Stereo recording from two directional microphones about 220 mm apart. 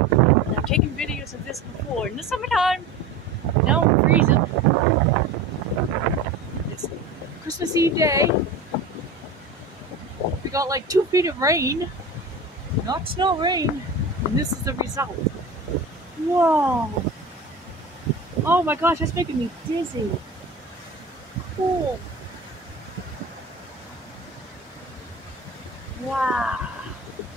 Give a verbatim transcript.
And I've taken videos of this before in the summertime. Now I'm freezing. It's Christmas Eve day. We got like two feet of rain. Not snow, rain. And this is the result. Whoa. Oh my gosh, that's making me dizzy. Cool. Wow.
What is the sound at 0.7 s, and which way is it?
Vehicle, centre (ahead or behind).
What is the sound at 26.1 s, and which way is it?
Speech, 5° right (ahead or behind).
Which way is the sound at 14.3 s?
15° right (ahead or behind).